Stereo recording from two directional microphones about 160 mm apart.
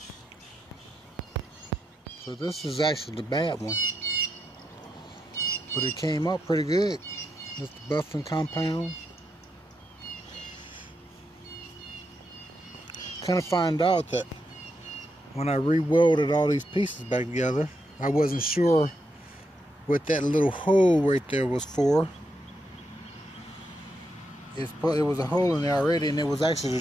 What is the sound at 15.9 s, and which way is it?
Speech, 30° left (ahead or behind).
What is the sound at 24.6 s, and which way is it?
Speech, 25° left (ahead or behind).